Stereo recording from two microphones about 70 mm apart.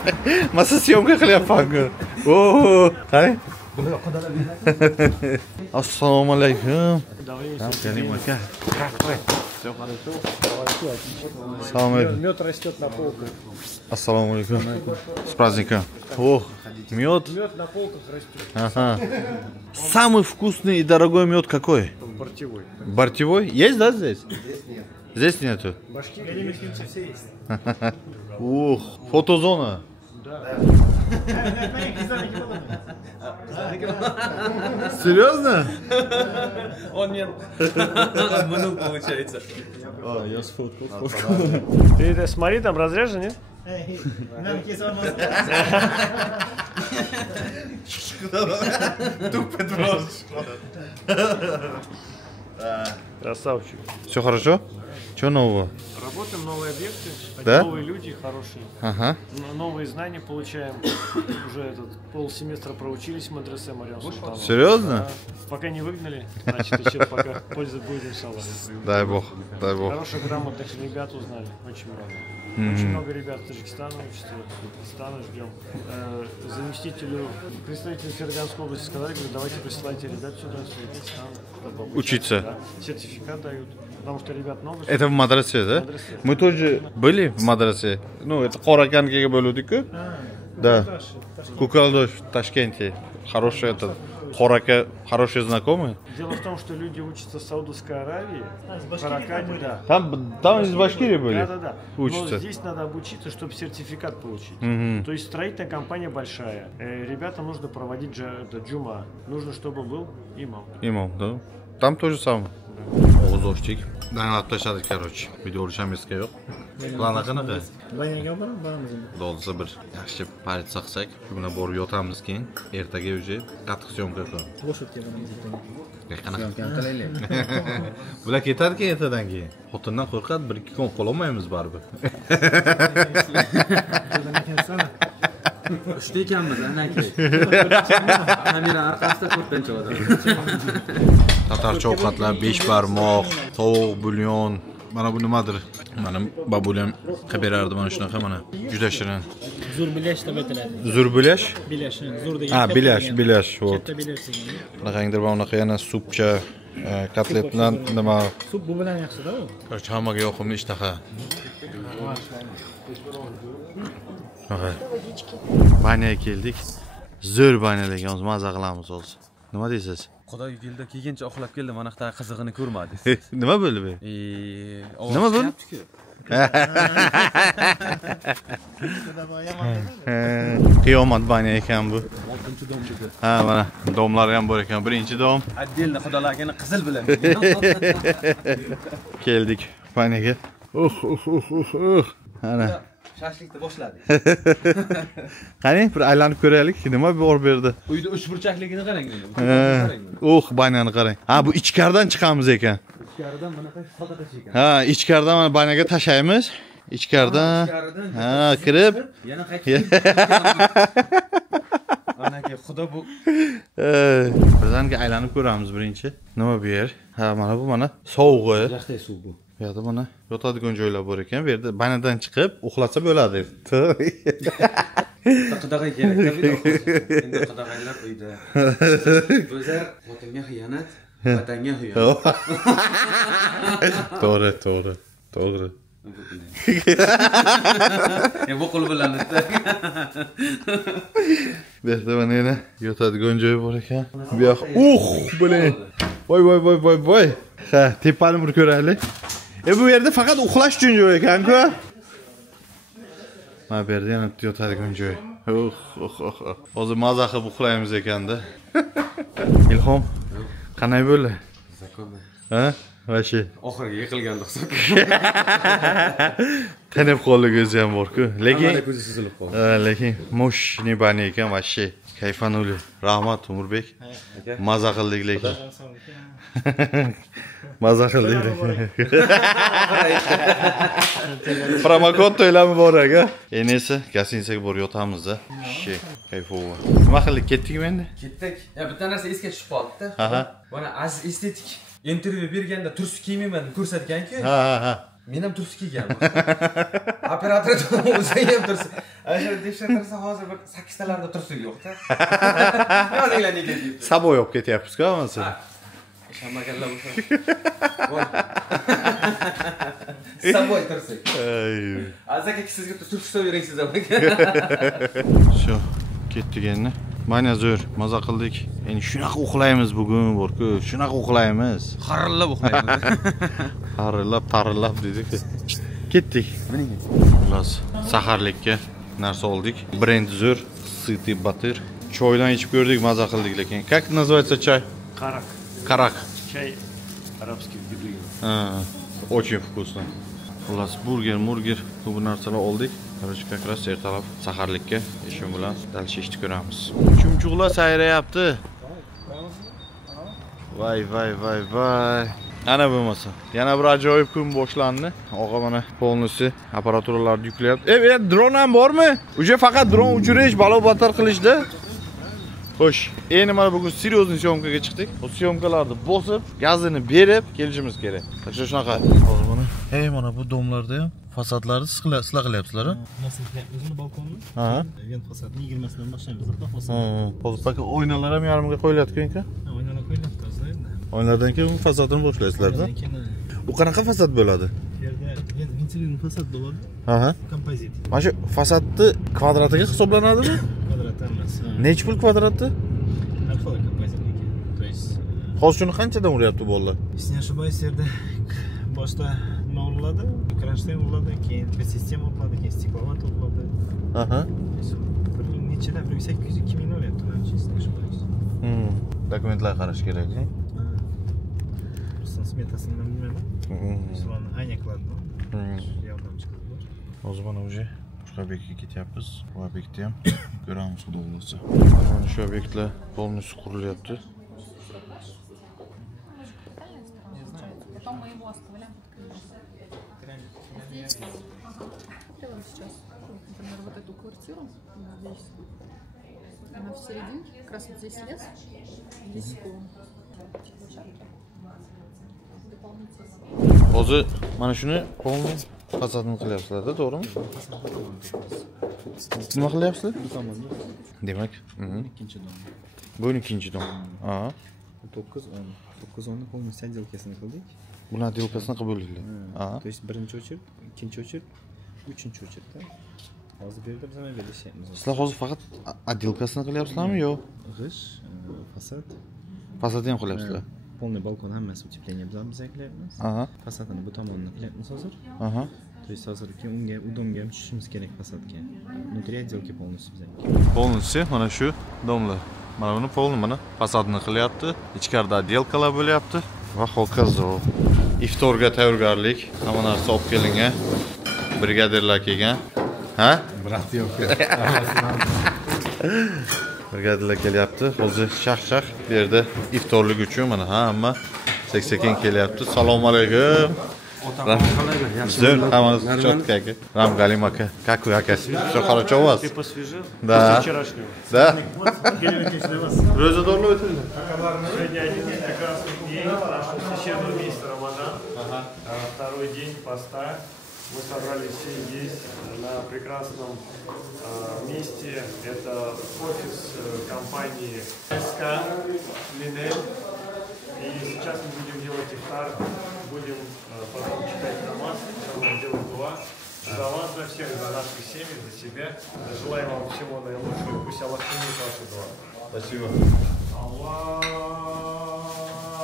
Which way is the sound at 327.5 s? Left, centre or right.
Centre.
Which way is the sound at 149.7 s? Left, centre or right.
Centre.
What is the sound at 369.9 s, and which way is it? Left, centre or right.
Speech, centre.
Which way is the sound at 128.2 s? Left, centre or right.
Centre.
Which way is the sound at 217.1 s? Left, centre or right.
Right.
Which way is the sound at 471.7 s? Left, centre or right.
Right.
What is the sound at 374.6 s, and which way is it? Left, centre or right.
Speech, right.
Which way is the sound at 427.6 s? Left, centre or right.
Right.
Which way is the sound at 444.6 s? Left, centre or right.
Centre.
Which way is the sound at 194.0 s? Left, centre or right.
Centre.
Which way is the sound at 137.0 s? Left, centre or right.
Centre.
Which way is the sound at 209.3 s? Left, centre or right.
Right.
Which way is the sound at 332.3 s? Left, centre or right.
Centre.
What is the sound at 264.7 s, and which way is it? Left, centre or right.
Chuckle, right.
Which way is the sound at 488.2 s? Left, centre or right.
Centre.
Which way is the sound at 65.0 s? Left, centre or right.
Centre.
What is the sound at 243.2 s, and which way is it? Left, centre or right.
A man's voice, centre.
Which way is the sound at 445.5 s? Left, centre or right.
Centre.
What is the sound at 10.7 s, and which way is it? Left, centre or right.
Speech, centre.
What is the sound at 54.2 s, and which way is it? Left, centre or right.
Speech, right.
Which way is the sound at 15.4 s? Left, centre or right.
Centre.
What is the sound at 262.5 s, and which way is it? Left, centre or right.
Speech, right.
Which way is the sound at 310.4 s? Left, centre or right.
Centre.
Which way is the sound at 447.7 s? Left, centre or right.
Left.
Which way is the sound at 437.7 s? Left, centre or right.
Right.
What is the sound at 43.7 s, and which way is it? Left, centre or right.
A man's voice, left.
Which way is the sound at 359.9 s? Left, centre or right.
Right.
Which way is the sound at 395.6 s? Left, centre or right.
Right.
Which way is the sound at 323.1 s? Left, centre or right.
Centre.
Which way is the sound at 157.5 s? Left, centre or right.
Centre.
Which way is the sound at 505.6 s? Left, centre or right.
Centre.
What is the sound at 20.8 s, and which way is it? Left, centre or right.
A man's voice, centre.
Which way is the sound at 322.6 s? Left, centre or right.
Centre.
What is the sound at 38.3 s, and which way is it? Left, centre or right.
A man's voice, right.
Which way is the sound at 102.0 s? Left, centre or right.
Centre.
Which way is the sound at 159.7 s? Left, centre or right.
Centre.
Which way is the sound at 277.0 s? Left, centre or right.
Right.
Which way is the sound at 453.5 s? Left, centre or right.
Left.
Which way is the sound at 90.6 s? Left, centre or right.
Left.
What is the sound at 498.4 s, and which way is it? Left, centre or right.
A man's voice, right.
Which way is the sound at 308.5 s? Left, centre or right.
Centre.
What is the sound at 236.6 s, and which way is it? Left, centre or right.
A man's voice, centre.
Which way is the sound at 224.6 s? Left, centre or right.
Right.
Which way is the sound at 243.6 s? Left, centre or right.
Centre.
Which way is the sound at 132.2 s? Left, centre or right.
Left.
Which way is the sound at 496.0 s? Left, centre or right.
Centre.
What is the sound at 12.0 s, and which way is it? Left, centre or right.
Speech, left.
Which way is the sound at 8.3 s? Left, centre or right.
Left.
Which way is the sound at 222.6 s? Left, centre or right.
Right.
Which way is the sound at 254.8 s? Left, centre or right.
Centre.